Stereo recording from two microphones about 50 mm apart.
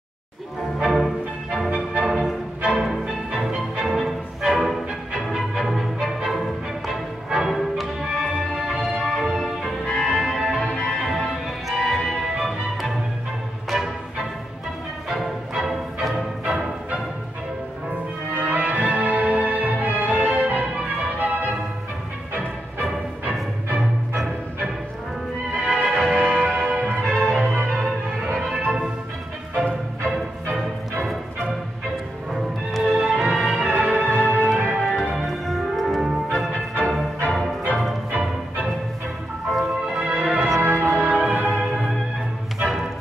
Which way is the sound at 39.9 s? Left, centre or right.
Centre.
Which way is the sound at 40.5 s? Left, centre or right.
Right.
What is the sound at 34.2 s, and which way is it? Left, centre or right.
Music, right.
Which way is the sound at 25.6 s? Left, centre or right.
Right.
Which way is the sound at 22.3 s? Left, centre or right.
Centre.